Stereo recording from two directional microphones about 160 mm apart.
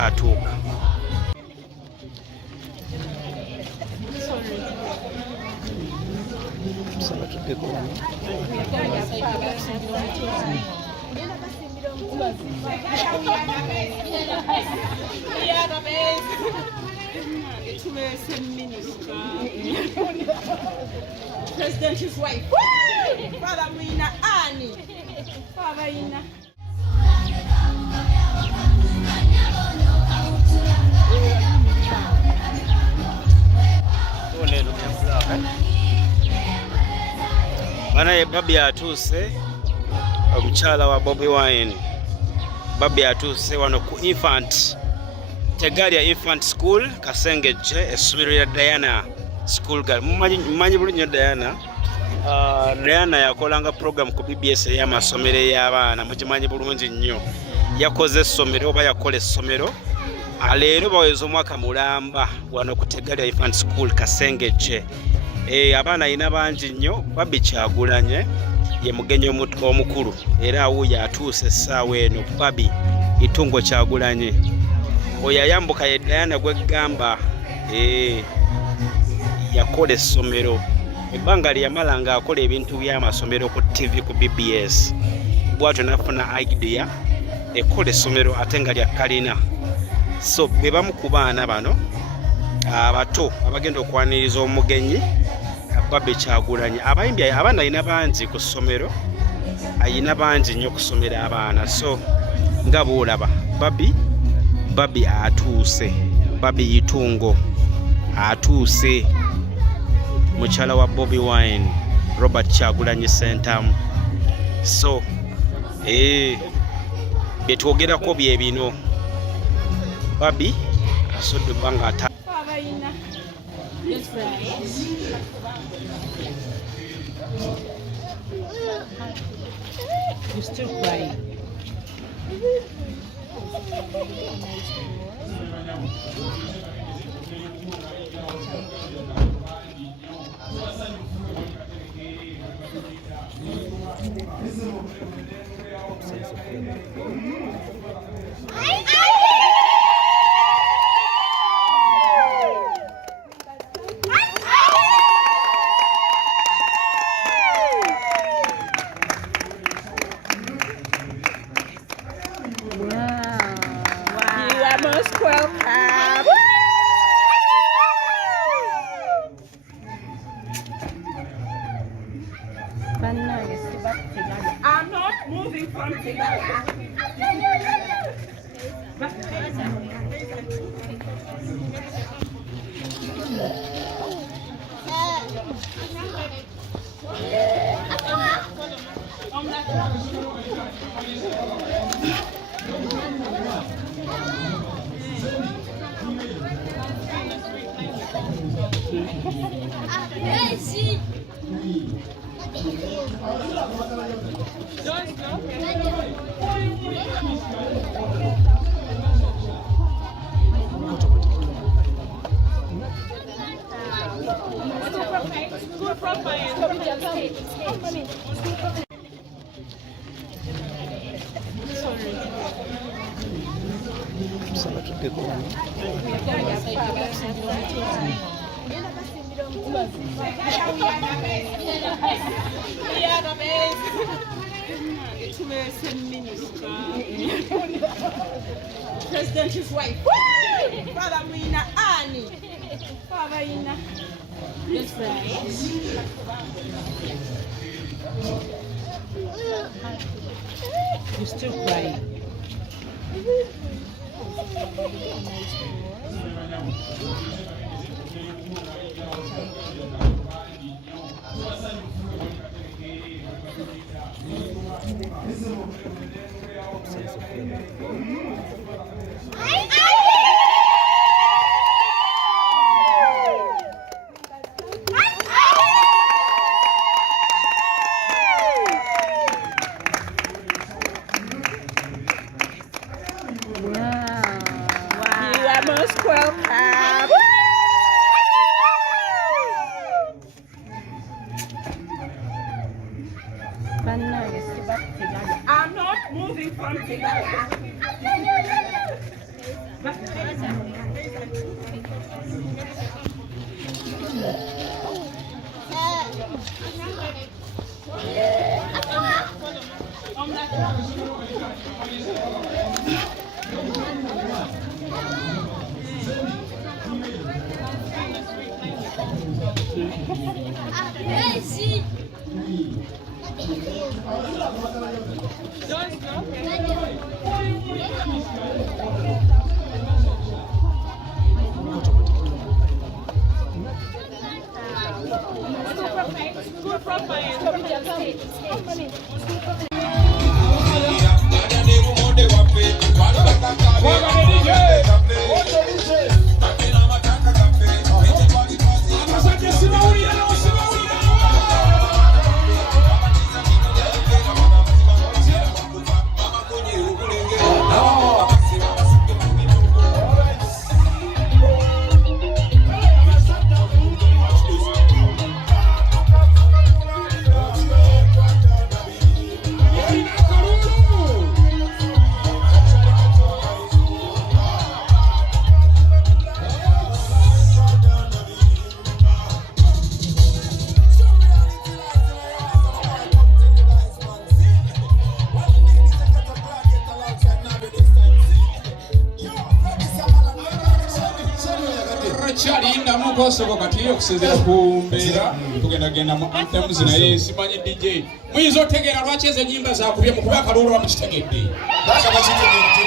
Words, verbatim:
ถูกPresident's wife. Father Wina Annie. Father Wina. Bana babi atuse omukyala wa Bobi Wine. Babi atuse wano ku infant Tegalia Infant School Kasengeje esubirira Diana School girl. Mmanyi bulungi Diana. Uh, Diana yakolanga program ku B B S ya masomero y'abaana mukimanyi bulungi nnyo. Yakoze essomero oba yakola essomero. Aleero baweza omwaka mulamba wano ku Tegalia Infant School Kasengeje. Eh abaana ina bangi nnyo Babi Kyagulanye ye mugenyi omukulu era awuya atuuse essaawa eno Babi Itungo Kyagulanye. Oya yambuka ye Diana gwegamba eh yakola essomero ebbanga lyamala nga akola ebintu by'amasomero ku T V ku B B S bwatyo nafuna idea ekola essomero ate nga lya kalina so be bamu ku baana bano abato abagenda okwaniriza omugenyi Babi Kyagulanye abayimbi abaana ayina bangi ku ssomero ayina bangi nnyo kusomera abaana so nga boolaba Babi Babi atuuse Babi Itungo atuuse mukyala wa Bobi Wine Robert Kyagulanye Sentamu so eh betwogerako bye bino Babi asodde banga ata You still crying. I'm not moving from Tegalia. Sana tuteko. President's wife. Father Mina Annie. Father Ina. Yes, you're still crying. Most welcome. I'm not moving from Tigala. Merci. Chalinda mukosobo kati okusezera kumbera tugenda genda mu anthems naye simanyi D J muyinza otegera lwaki ezo ennyimba zakubye mu kuba akalulu bamukitegedde.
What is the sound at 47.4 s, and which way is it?
Speech, 5° right (ahead or behind).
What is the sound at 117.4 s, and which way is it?
Speech, 10° right (ahead or behind).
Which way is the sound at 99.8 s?
Centre (ahead or behind).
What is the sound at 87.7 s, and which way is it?
Speech, 20° right (ahead or behind).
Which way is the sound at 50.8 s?
40° right (ahead or behind).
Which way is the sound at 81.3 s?
10° right (ahead or behind).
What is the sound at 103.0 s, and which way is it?
Speech, 5° right (ahead or behind).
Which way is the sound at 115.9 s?
Centre (ahead or behind).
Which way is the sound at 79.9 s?
20° right (ahead or behind).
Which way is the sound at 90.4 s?
10° right (ahead or behind).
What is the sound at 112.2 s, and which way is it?
Speech, 10° right (ahead or behind).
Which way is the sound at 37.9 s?
10° right (ahead or behind).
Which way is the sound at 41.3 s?
20° right (ahead or behind).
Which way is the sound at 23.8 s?
90° right.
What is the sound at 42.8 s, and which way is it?
A man's voice, 5° right (ahead or behind).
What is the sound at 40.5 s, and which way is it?
Speech, 30° right (ahead or behind).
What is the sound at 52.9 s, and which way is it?
Speech, 25° right (ahead or behind).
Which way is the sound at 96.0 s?
5° right (ahead or behind).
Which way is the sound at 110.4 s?
5° right (ahead or behind).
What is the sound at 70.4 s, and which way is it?
Speech, 10° right (ahead or behind).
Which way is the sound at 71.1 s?
5° right (ahead or behind).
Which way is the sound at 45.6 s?
20° right (ahead or behind).